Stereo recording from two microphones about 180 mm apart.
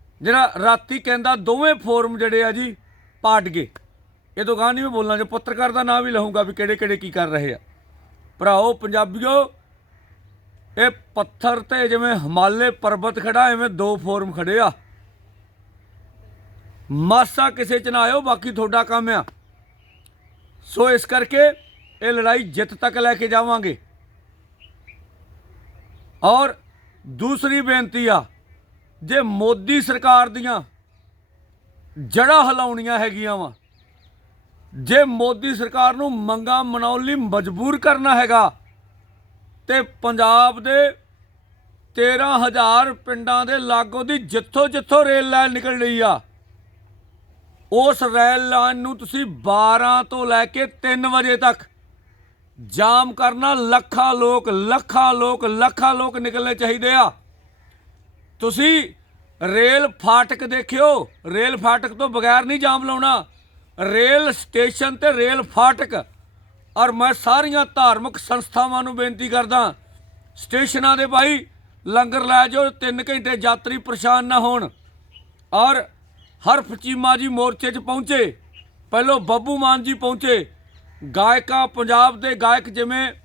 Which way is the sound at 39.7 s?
30° right (ahead or behind).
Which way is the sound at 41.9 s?
30° right (ahead or behind).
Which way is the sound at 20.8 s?
35° right (ahead or behind).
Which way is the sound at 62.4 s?
30° right (ahead or behind).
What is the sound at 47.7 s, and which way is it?
Speech, 35° right (ahead or behind).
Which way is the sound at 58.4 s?
35° right (ahead or behind).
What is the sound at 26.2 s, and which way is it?
Speech, 30° right (ahead or behind).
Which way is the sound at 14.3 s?
30° right (ahead or behind).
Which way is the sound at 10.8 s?
30° right (ahead or behind).